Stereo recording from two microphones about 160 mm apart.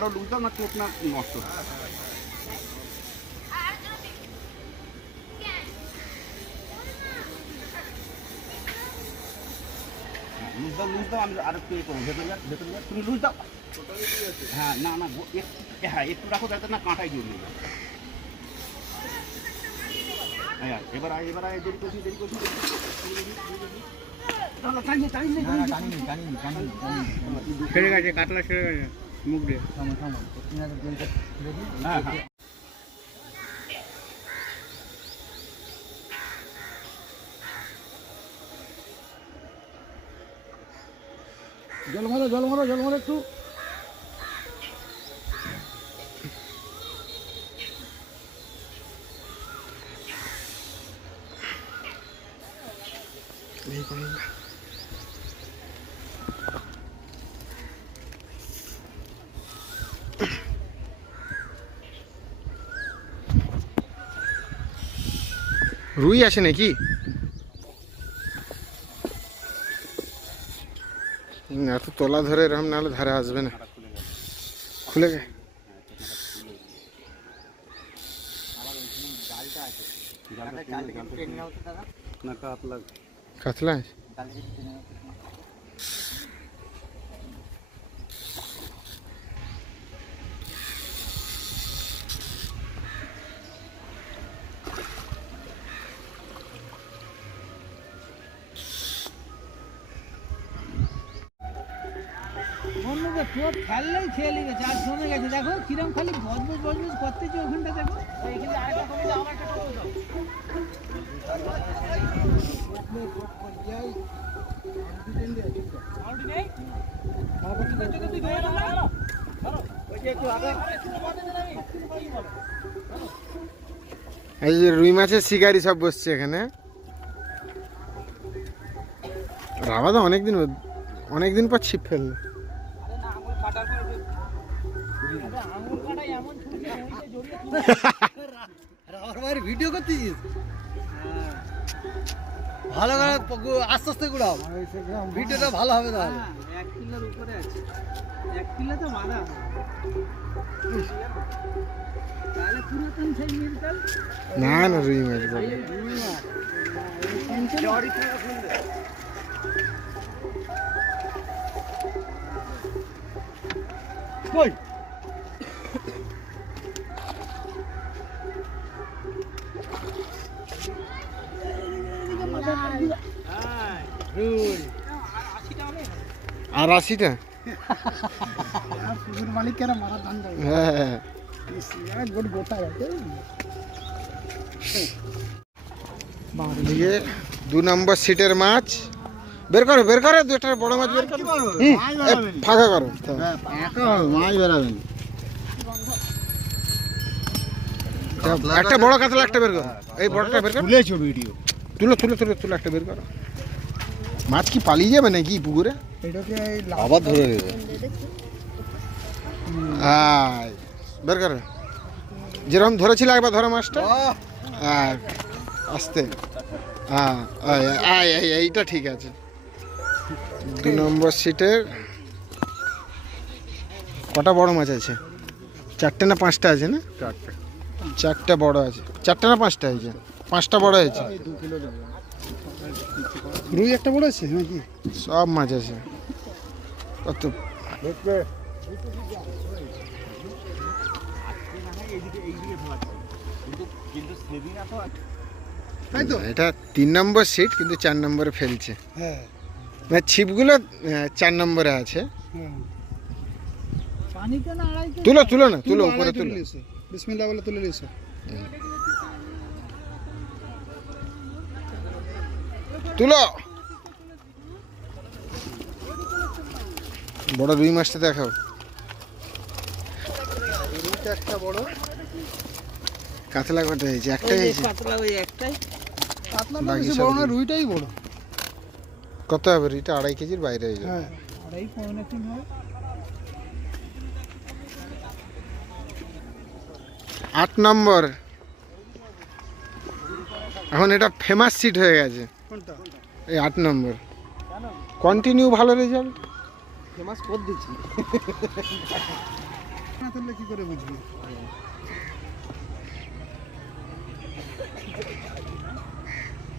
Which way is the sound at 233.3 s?
60° left (ahead or behind).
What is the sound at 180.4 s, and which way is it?
Speech, 5° left (ahead or behind).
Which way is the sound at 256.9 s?
90° left.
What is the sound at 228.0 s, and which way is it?
Speech, 5° left (ahead or behind).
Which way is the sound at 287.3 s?
10° left (ahead or behind).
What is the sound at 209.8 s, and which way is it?
Speech, 5° left (ahead or behind).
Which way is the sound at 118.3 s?
90° left.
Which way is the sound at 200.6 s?
55° left (ahead or behind).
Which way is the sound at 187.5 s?
20° left (ahead or behind).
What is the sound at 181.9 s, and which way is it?
Speech, 50° left (ahead or behind).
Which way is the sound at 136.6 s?
5° left (ahead or behind).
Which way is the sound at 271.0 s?
15° left (ahead or behind).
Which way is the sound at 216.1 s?
5° right (ahead or behind).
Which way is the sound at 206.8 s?
55° left (ahead or behind).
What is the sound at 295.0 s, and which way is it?
Speech, 10° left (ahead or behind).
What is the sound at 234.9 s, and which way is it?
Speech, 10° left (ahead or behind).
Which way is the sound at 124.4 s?
Centre (ahead or behind).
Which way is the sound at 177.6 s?
20° left (ahead or behind).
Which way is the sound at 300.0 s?
90° left.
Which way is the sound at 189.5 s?
10° left (ahead or behind).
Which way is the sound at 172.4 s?
30° left (ahead or behind).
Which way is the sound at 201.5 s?
10° left (ahead or behind).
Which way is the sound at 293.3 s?
5° left (ahead or behind).